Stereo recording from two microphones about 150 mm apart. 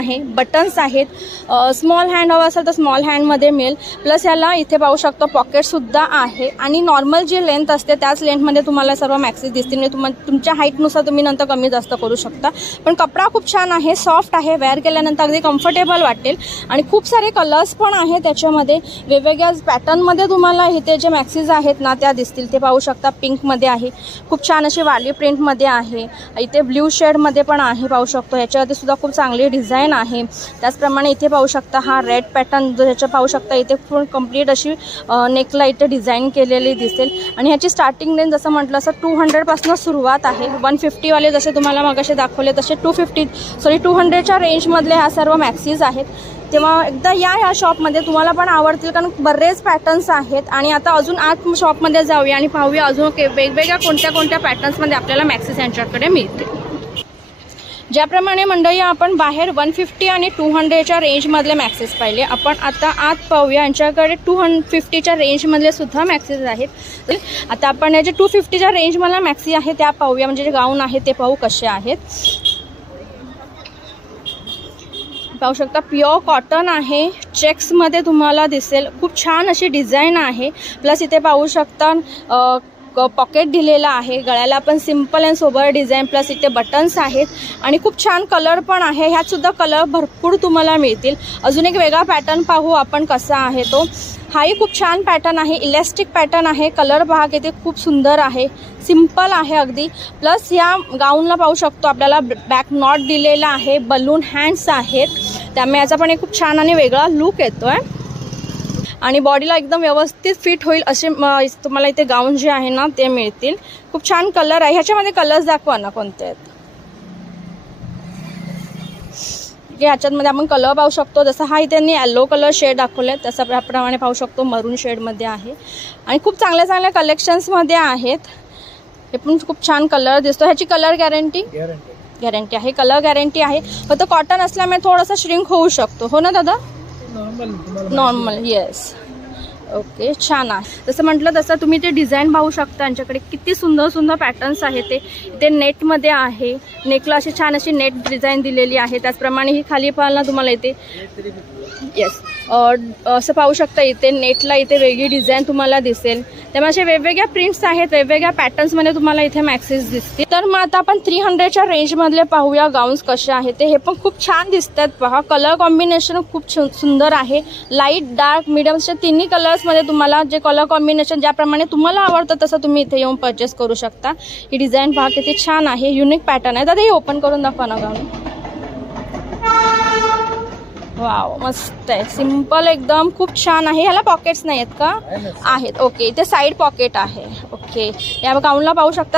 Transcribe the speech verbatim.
आहे, बटन्स आहेत, small hand हवा असेल तर स्मॉल हँडमध्ये मिळेल. प्लस याला इथे पाहू शकतो पॉकेटसुद्धा आहे आणि नॉर्मल जी लेंथ असते त्याच लेंथमध्ये तुम्हाला सर्व मॅक्सीज दिसतील. म्हणजे तुम तुमच्या हाईटनुसार तुम्ही नंतर कमी जास्त करू शकता. पण कपडा खूप छान आहे, सॉफ्ट आहे, वेअर केल्यानंतर अगदी कम्फर्टेबल वाटेल. आणि खूप सारे कलर्स पण आहेत त्याच्यामध्ये, वेगवेगळ्या पॅटर्नमध्ये तुम्हाला इथे जे मॅक्सीज आहेत ना त्या दिसतील. ते पाहू शकता पिंकमध्ये आहे, खूप छान अशी वाली प्रिंटमध्ये आहे, इथे ब्ल्यू शेडमध्ये पण आहे पाहू शकतो. ह्याच्यावरती सुद्धा खूप चांगली डिझाईन आहे. त्याचप्रमाणे इथे पाहू शकता हा रेड पॅटर्न जो ह्याच्या पाहू शकता इथे फुल कंप्लीट अशी नेकला इथे डिझाईन केलेली दिसेल. आणि ह्याची स्टार्टिंग रेंज जसं म्हटलं असं टू हंड्रेडपासून सुरुवात आहे. वन फिफ्टीवाले जसे तुम्हाला मगाशी दाखवले तसे टू फिफ्टी सॉरी टू हंड्रेडच्या रेंजमधले ह्या सर्व मॅक्सीज आहेत. तेव्हा एकदा या ह्या शॉपमध्ये तुम्हाला पण आवडतील, कारण बरेच पॅटर्न्स आहेत. आणि आता अजून आत शॉपमध्ये जाऊया आणि पाहूया अजून वेगवेगळ्या कोणत्या कोणत्या पॅटर्न्समध्ये आपल्याला मॅक्सीज यांच्याकडे मिळतील. ज्याप्रमाणे मंडळी आपण बाहेर वन फिफ्टी आणि टू हंड्रेडच्या रेंजमधले मॅक्सीज पाहिले, आपण आता आत पाहूया यांच्याकडे टू हं फिफ्टीच्या रेंजमधले सुद्धा मॅक्सीज आहेत. आता आपण याचे टू फिफ्टीच्या रेंजमधला मॅक्सी आहे त्या पाहूया, म्हणजे जे गाऊन आहे ते पाहू कसे आहेत. पाहू शकता प्युअर कॉटन आहे, चेक्समध्ये तुम्हाला दिसेल, खूप छान अशी डिझाईन आहे. प्लस इथे पाहू शकता पॉकेट दिलेला आहे, गळ्याला पण simple and sober design, plus इथे बटन्स आहेत आणि खूप छान कलर पण आहे. ह्यात सुद्धा कलर भरपूर तुम्हाला मिळतील. अजून एक वेगळा पॅटर्न पाहू आपण कसा आहे तो. हाही खूप छान पॅटर्न आहे, इलास्टिक पॅटर्न आहे. कलर पहा किती खूप सुंदर आहे, सिंपल आहे अगदी. प्लस या गाऊनला पाहू शकतो आपल्याला बॅक नॉट दिलेला आहे, बलून हँड्स आहेत, त्यामुळे याचा पण एक खूप छान आणि वेगळा लुक येतो आहे. आणि बॉडीला एकदम व्यवस्थित फिट होईल असे तुम्हाला इथे गाऊन जे आहे ना ते मिळतील. खूप छान कलर आहे. ह्याच्यामध्ये कलर्स दाखवा ना कोणते आहेत. ह्याच्यामध्ये आपण कलर पाहू शकतो, जसं हा इथे त्यांनी येलो कलर शेड दाखवले तसं त्याप्रमाणे पाहू शकतो मरून शेडमध्ये आहे. आणि खूप चांगल्या चांगल्या कलेक्शन्समध्ये आहेत. हे पण खूप छान कलर दिसतो. ह्याची कलर गॅरंटी गॅरंटी आहे, कलर गॅरंटी आहे. फक्त कॉटन असल्यामुळे थोडासा श्रिंक होऊ शकतो, हो ना दादा? Normal yes. ओके, छान आहे. जसं म्हटलं तसं तुम्ही ते डिझाईन पाहू शकता. यांच्याकडे किती सुंदर सुंदर पॅटर्न्स आहेत. ते ते नेटमध्ये आहे, नेकला अशी छान अशी नेट डिझाईन दिलेली आहे. त्याचप्रमाणे ही खाली पाहायला तुम्हाला इथे येस असं पाहू शकता, इथे नेटला इथे वेगळी डिझाईन तुम्हाला दिसेल. त्यामुळे असे वेगवेगळ्या प्रिंट्स आहेत, वेगवेगळ्या पॅटर्न्समध्ये तुम्हाला इथे मॅक्सीज दिसतील. तर मग आता आपण थ्री हंड्रेडच्या रेंजमधले पाहूया गाऊन्स कसे आहेत ते. हे पण खूप छान दिसतात पहा, कलर कॉम्बिनेशन खूप सुंदर आहे. लाईट डार्क मिडियम अशा तिन्ही कलर्समध्ये तुम्हाला जे कलर कॉम्बिनेशन ज्याप्रमाणे तुम्हाला आवडतं तसं तुम्ही इथे येऊन परचेस करू शकता. ही डिझाईन पहा किती छान आहे, युनिक पॅटर्न आहे. दादा हे ओपन करून दाखवा ना गाऊन. वाव, मस्त आहे, सिंपल एकदम, खूप छान आहे. ह्याला पॉकेट्स नाही आहेत का? आहेत. ओके, इथे साईड पॉकेट आहे. ओके, या गाऊनला पाहू शकता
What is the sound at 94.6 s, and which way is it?
A woman's voice, 15° left (ahead or behind).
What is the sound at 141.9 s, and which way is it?
Speech, 5° left (ahead or behind).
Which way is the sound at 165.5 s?
5° left (ahead or behind).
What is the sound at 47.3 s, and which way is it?
Speech, 10° left (ahead or behind).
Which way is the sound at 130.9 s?
10° right (ahead or behind).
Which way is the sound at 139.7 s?
15° left (ahead or behind).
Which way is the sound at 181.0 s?
5° left (ahead or behind).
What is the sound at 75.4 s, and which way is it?
A woman's voice, 10° left (ahead or behind).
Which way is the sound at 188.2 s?
5° left (ahead or behind).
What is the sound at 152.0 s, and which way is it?
Speech, 10° left (ahead or behind).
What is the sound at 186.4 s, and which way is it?
Speech, 10° left (ahead or behind).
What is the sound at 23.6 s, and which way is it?
A woman's voice, 15° left (ahead or behind).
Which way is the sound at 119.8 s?
15° left (ahead or behind).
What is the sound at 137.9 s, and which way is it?
A woman's voice, 10° left (ahead or behind).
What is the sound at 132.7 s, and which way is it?
A woman's voice, 15° left (ahead or behind).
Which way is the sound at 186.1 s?
5° right (ahead or behind).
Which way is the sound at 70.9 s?
10° left (ahead or behind).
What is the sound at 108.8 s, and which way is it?
Speech, 15° left (ahead or behind).